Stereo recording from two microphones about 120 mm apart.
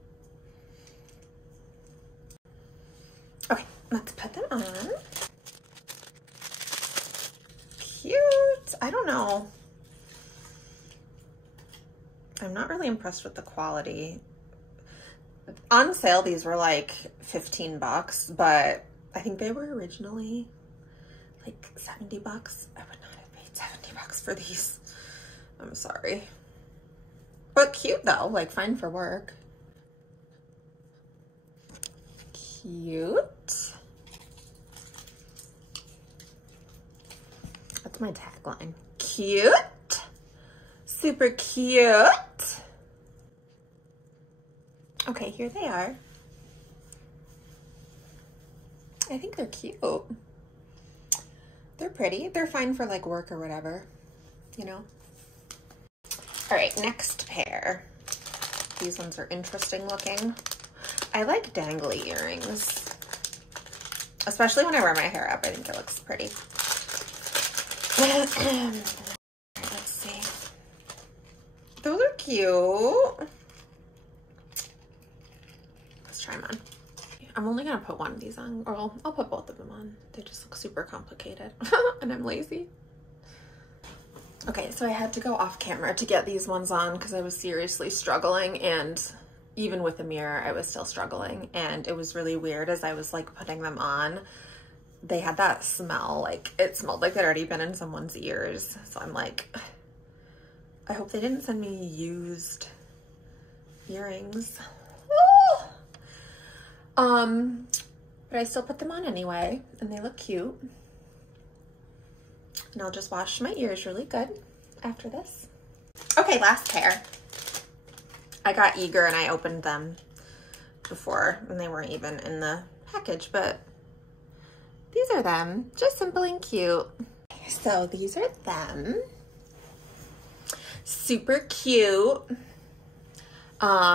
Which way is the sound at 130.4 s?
5° right (ahead or behind).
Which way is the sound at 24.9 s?
15° right (ahead or behind).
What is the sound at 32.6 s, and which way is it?
Speech, 25° right (ahead or behind).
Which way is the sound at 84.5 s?
10° right (ahead or behind).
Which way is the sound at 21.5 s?
15° right (ahead or behind).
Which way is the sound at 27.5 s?
10° right (ahead or behind).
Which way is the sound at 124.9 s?
10° right (ahead or behind).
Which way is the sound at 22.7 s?
10° right (ahead or behind).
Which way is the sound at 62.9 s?
20° left (ahead or behind).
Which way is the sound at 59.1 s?
15° right (ahead or behind).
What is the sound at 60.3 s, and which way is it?
Crumpling, 5° left (ahead or behind).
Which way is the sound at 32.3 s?
20° right (ahead or behind).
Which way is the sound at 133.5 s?
15° right (ahead or behind).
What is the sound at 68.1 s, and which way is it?
A woman's voice, 5° right (ahead or behind).